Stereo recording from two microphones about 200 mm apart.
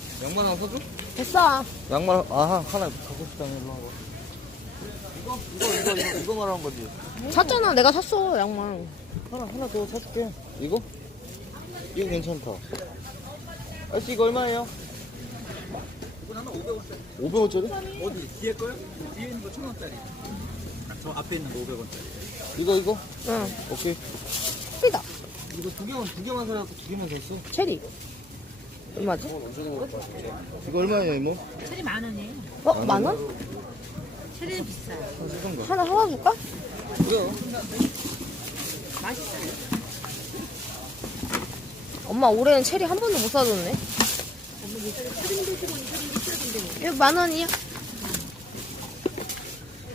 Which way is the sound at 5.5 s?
50° left (ahead or behind).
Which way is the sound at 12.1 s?
30° left (ahead or behind).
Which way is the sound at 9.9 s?
20° left (ahead or behind).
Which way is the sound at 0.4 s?
55° right (ahead or behind).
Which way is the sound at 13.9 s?
25° left (ahead or behind).